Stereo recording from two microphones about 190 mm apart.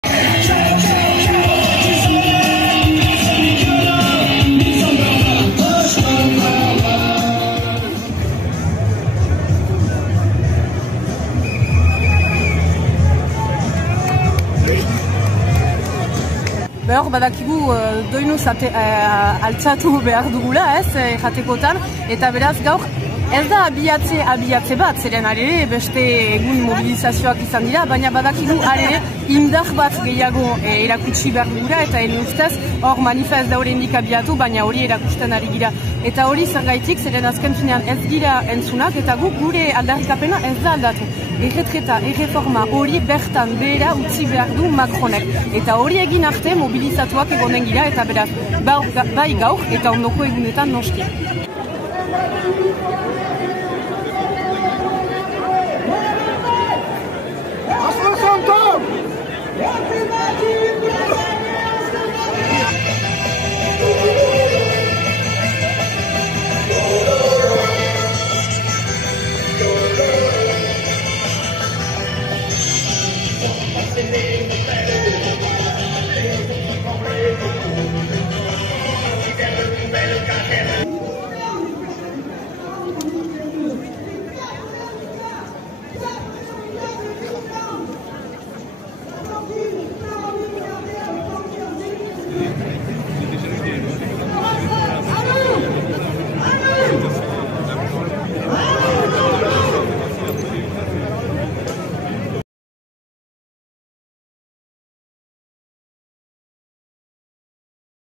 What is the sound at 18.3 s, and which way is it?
Speech, 15° right (ahead or behind).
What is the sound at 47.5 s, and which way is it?
Speech, 20° right (ahead or behind).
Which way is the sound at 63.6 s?
40° right (ahead or behind).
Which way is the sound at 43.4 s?
15° right (ahead or behind).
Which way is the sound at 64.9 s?
40° right (ahead or behind).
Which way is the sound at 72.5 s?
35° right (ahead or behind).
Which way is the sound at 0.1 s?
55° right (ahead or behind).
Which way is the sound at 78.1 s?
30° left (ahead or behind).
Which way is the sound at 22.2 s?
Centre (ahead or behind).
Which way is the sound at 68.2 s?
35° left (ahead or behind).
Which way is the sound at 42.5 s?
15° right (ahead or behind).